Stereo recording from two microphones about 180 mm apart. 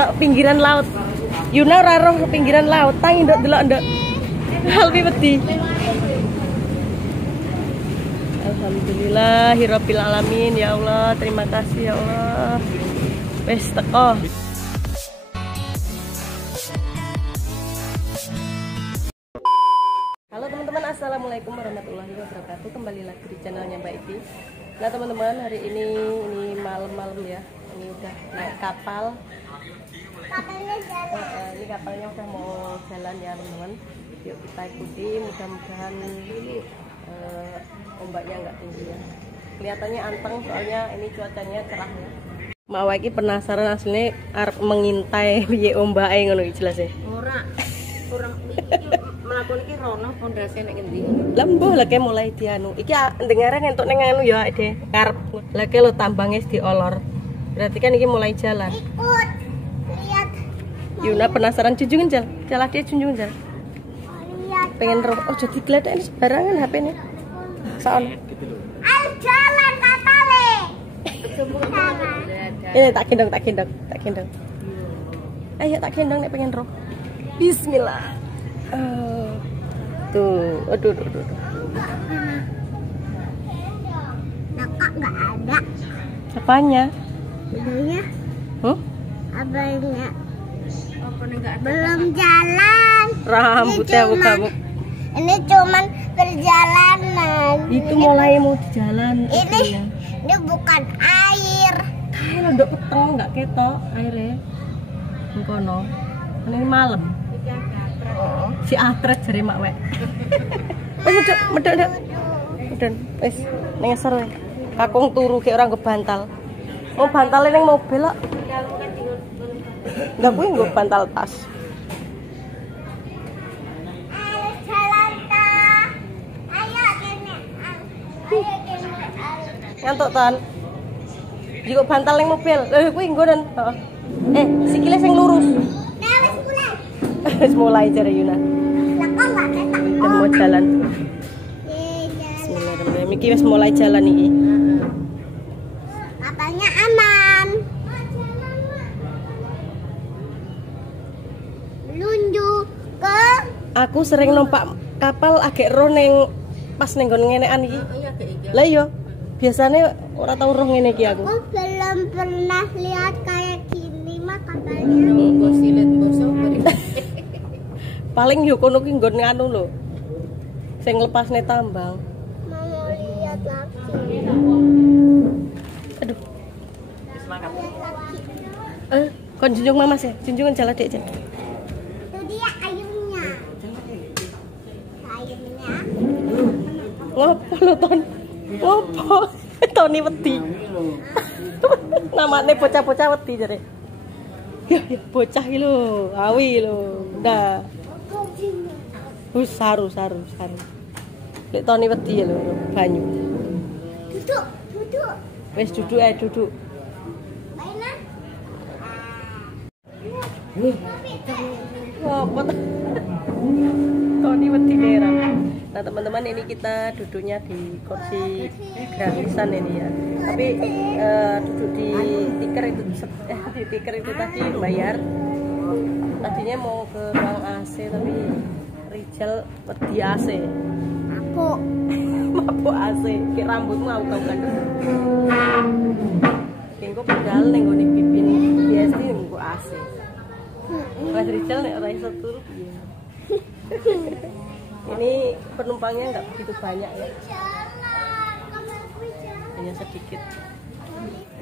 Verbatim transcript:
pinggiran laut. Yuna ora roh pinggiran laut, tangi ndok delok ndok. Halbi wedi. Alhamdulillahirabbil alamin ya Allah, terima kasih ya Allah. Wes teko. Halo teman-teman, assalamualaikum warahmatullahi wabarakatuh. Kembali lagi di channelnya Mbak Iti. Nah teman-teman, hari ini ini malam-malam ya. Ini udah naik kapal. Kapalnya jalan. Uh, ini kapalnya udah mau jalan ya teman-teman. Yuk kita ikuti. Mudah-mudahan ini uh, ombaknya nggak tinggi ya. Kelihatannya anteng soalnya ini cuacanya cerah ya. Mak Waki penasaran aslinya arep mengintai piye ombake ngono iki jelas e. Ora. Ora mlaku iki rono pondase nek ngendi. Lah mbuh lek mulai dianu. Iki ndengare entuk ning anu ya Ade. Karep lek lo tambange diolor. Berarti kan iki mulai jalan. Ikut. Lihat. Yuna penasaran junjungan jal. Jalah dia junjungan jal. Lihat. Pengen roh. Oh jadi gledek ini sembarangan H P-ne. Soal. Ayo jalan kapale. Ini tak gendong, tak gendong, tak gendong. Ayo tak gendong nek pengen roh. Bismillah. Oh. Tuh, aduh, aduh, aduh. Nakak nggak ada. Apanya? Bedanya? Huh? Apanya? Belum jalan. Rambutnya buka-buka. Ini cuman perjalanan. Itu ini, mulai mau jalan. Ini, ya. Ini bukan air. Air ndok peteng nggak ketok airnya. Mengkono. Ini malam. Oh. Si atret jare mak wek. Wes medhok, medhok ndok. Medhon. Wes ngeser wae. Kakung turu kayak orang kebantal. Oh bantalnya ning mobil kok. Ndak kuwi nggo bantal tas. Ngantuk tan. Jiko bantal ning mobil. Eh kuwi nggo dan. Heeh. Eh, sikile sing lurus. Nah, wis mulai. Wis mulai jare Yuna. Lah kok enggak ketak. Udah mau jalan. Bismillahirrahmanirrahim. Iki wis mulai jalan iki. Heeh. Kapalnya aman. Lunju ke aku sering numpak kapal agak roh ning pas ning nggon ngenekan iki. Lah iya. Biasanya orang tahu roh ngene iki aku. Aku belum pernah lihat kayak gini mah kapalnya. Mbok silet bosok. Paling yo kono ki nggon anu lho. Sing lepasne tambang. Mau lihat lagi. Aduh. Wis mangkat. Eh, kon junjung mama sih. Junjungan jalan Dek, Jen. Itu dia ayunya. Ayunya. Ngopo lho, Ton? Opo? Tony wedi. Namane bocah-bocah wedi jare. Ya, ya bocah iki lho, awi lho. Ndah. Wis saru saru saru. Lek Tony wedi lho banyu. Duduk, duduk. Wis duduk ae, duduk. Mainan. Wah, apa Tony wedi merah. Nah teman-teman ini kita duduknya di kursi gratisan ini ya. Tapi uh, duduk di tikar itu eh, di tikar itu tadi bayar. Tadinya mau ke ruang A C tapi Rijal di A C. Aku mabuk A C. Kayak rambutmu aku kau kan. Kengko pedal ning ngene pipin biasa ning nggo A C. Mas Rijal nek ora iso turu piye. Ini penumpangnya nggak begitu banyak ya, hanya sedikit.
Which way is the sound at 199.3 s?
35° left (ahead or behind).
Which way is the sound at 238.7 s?
10° right (ahead or behind).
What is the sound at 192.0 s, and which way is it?
Speech, 30° left (ahead or behind).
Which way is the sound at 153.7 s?
30° left (ahead or behind).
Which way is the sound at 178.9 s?
75° left (ahead or behind).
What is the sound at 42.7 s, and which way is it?
A woman's voice, 5° left (ahead or behind).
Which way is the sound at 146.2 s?
15° left (ahead or behind).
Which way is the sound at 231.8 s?
10° right (ahead or behind).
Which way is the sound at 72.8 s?
25° right (ahead or behind).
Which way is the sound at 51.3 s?
40° left (ahead or behind).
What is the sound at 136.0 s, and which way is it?
Children playing, 40° right (ahead or behind).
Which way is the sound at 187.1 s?
50° left (ahead or behind).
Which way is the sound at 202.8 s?
40° left (ahead or behind).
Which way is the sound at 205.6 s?
65° left (ahead or behind).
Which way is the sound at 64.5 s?
20° right (ahead or behind).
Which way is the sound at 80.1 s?
15° right (ahead or behind).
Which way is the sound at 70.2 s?
10° left (ahead or behind).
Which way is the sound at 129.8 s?
Centre (ahead or behind).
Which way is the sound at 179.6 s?
45° left (ahead or behind).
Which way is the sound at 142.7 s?
35° left (ahead or behind).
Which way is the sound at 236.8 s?
10° right (ahead or behind).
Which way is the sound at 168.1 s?
35° left (ahead or behind).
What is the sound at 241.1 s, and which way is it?
Speech, 10° right (ahead or behind).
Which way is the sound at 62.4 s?
5° right (ahead or behind).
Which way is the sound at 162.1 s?
5° right (ahead or behind).